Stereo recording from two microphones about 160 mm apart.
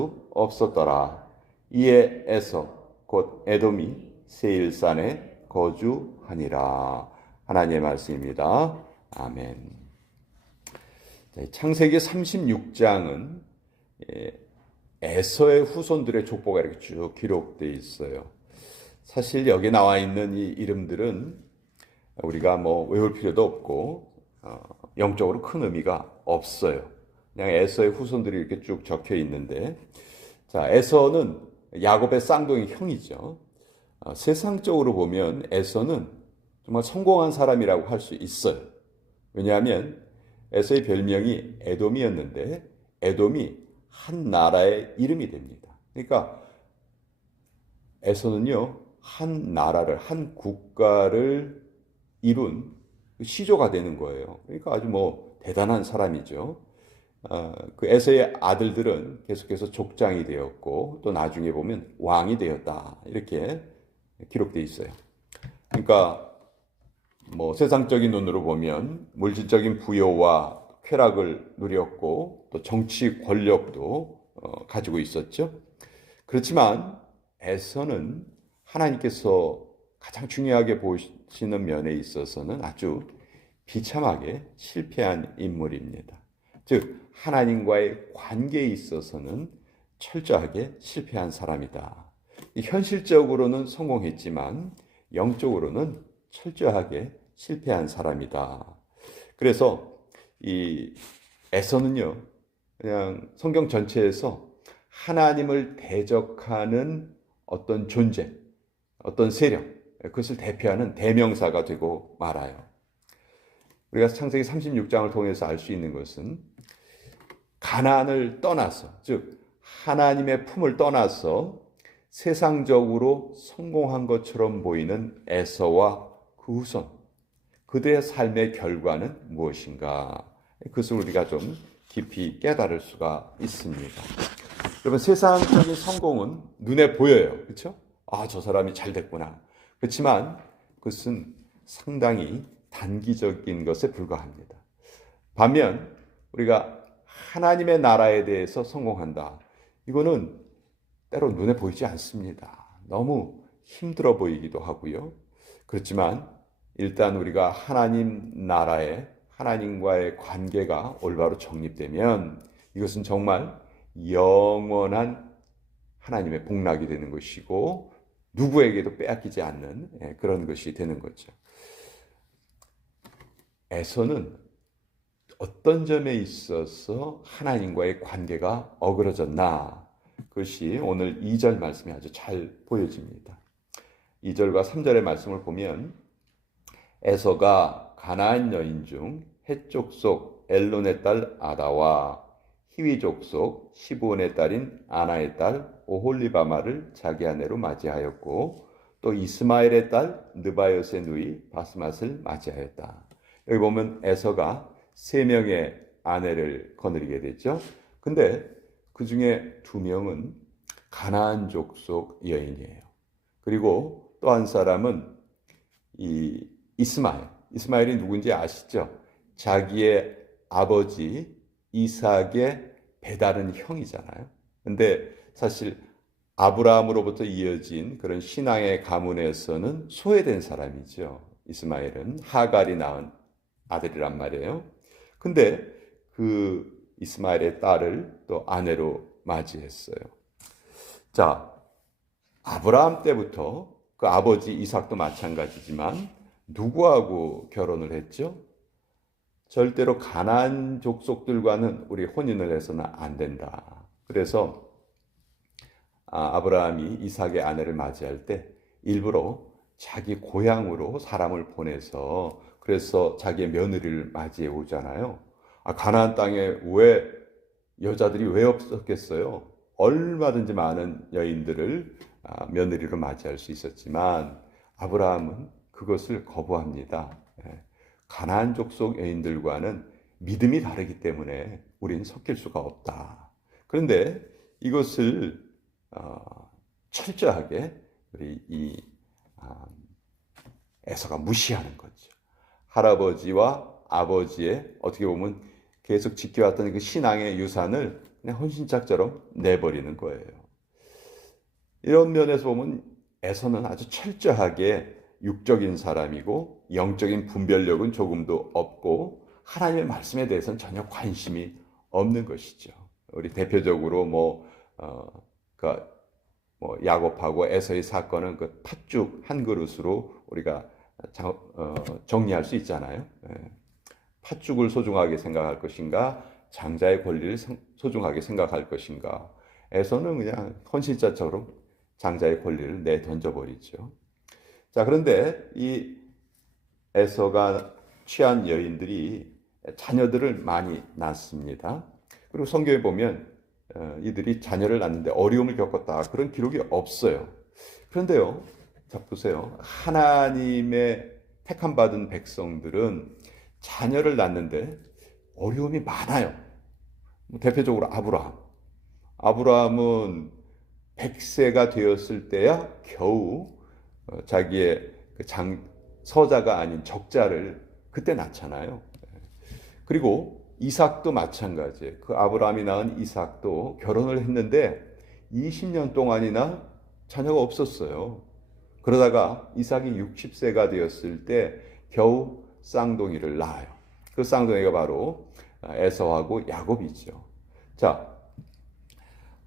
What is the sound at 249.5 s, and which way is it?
Speech, 25° left (ahead or behind).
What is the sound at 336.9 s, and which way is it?
Speech, 20° left (ahead or behind).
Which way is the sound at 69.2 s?
30° left (ahead or behind).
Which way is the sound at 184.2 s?
25° left (ahead or behind).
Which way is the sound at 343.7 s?
25° left (ahead or behind).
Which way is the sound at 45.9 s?
30° left (ahead or behind).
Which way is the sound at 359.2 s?
25° left (ahead or behind).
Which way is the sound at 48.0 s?
25° left (ahead or behind).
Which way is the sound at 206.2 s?
25° left (ahead or behind).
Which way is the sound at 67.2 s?
30° left (ahead or behind).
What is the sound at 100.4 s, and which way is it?
Speech, 15° left (ahead or behind).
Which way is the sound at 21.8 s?
30° left (ahead or behind).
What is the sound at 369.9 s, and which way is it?
Speech, 25° left (ahead or behind).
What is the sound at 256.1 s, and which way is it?
Speech, 25° left (ahead or behind).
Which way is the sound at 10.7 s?
30° left (ahead or behind).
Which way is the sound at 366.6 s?
25° left (ahead or behind).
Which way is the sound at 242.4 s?
25° left (ahead or behind).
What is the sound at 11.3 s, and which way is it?
Speech, 30° left (ahead or behind).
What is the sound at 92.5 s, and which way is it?
Speech, 30° left (ahead or behind).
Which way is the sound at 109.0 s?
25° left (ahead or behind).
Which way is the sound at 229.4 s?
25° left (ahead or behind).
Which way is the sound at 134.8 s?
25° left (ahead or behind).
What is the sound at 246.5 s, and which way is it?
Speech, 20° left (ahead or behind).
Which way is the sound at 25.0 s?
25° left (ahead or behind).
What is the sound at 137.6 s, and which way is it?
A man's voice, 30° left (ahead or behind).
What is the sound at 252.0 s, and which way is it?
Speech, 25° left (ahead or behind).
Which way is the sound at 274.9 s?
25° left (ahead or behind).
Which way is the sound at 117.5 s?
30° left (ahead or behind).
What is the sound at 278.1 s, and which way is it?
Speech, 25° left (ahead or behind).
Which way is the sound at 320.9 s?
25° left (ahead or behind).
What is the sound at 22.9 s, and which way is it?
Speech, 30° left (ahead or behind).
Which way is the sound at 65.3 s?
30° left (ahead or behind).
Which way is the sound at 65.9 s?
30° left (ahead or behind).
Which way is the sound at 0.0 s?
25° left (ahead or behind).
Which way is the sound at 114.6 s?
25° left (ahead or behind).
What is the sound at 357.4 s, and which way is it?
Speech, 25° left (ahead or behind).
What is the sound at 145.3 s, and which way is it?
A man's voice, 25° left (ahead or behind).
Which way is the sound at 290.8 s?
25° left (ahead or behind).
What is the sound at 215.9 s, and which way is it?
A man's voice, 25° left (ahead or behind).